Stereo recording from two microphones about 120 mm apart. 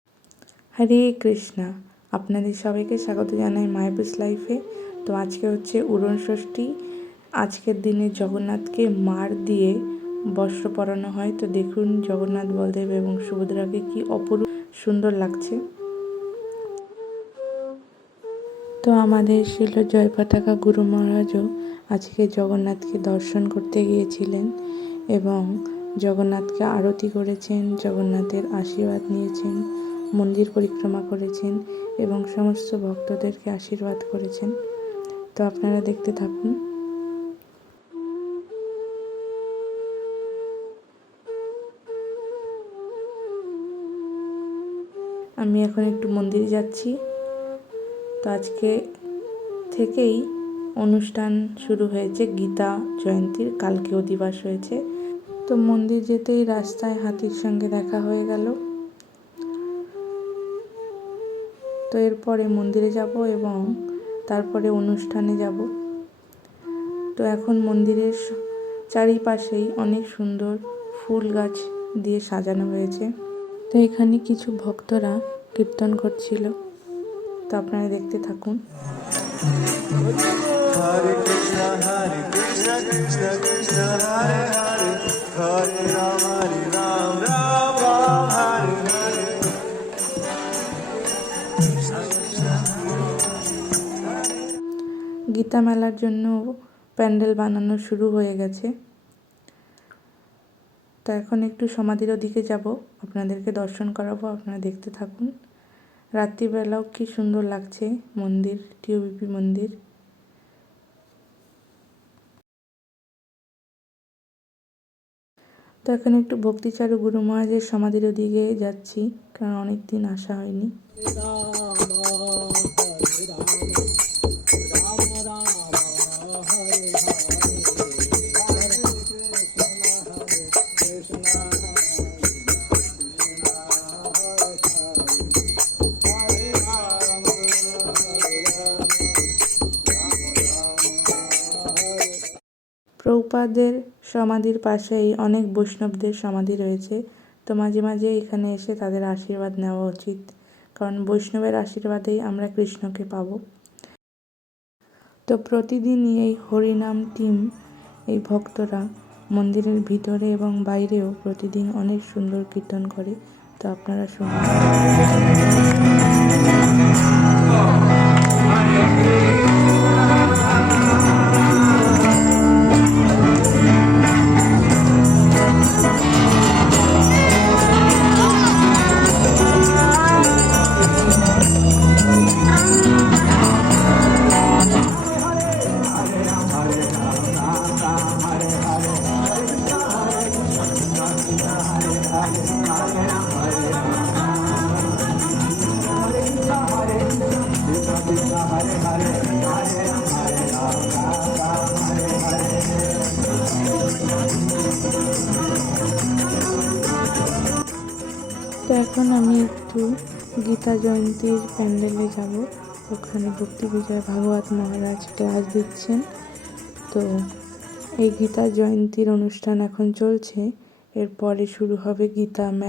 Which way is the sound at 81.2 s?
15° right (ahead or behind).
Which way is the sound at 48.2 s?
20° left (ahead or behind).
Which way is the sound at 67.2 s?
20° left (ahead or behind).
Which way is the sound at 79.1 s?
15° right (ahead or behind).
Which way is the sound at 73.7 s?
40° left (ahead or behind).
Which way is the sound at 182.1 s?
Centre (ahead or behind).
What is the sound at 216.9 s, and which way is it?
A woman's voice, 40° left (ahead or behind).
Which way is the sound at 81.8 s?
5° left (ahead or behind).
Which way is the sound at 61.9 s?
25° left (ahead or behind).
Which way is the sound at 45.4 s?
20° left (ahead or behind).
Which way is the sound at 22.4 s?
30° left (ahead or behind).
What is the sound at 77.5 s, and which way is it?
Speech, 25° left (ahead or behind).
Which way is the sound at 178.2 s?
Centre (ahead or behind).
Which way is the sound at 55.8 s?
30° left (ahead or behind).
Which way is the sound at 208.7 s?
55° left (ahead or behind).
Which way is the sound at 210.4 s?
30° left (ahead or behind).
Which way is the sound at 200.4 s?
Centre (ahead or behind).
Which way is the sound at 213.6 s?
30° left (ahead or behind).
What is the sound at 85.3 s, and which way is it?
Music, 10° left (ahead or behind).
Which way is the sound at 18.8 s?
45° left (ahead or behind).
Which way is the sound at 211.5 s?
40° left (ahead or behind).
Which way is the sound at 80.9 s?
Centre (ahead or behind).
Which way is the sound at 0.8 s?
20° left (ahead or behind).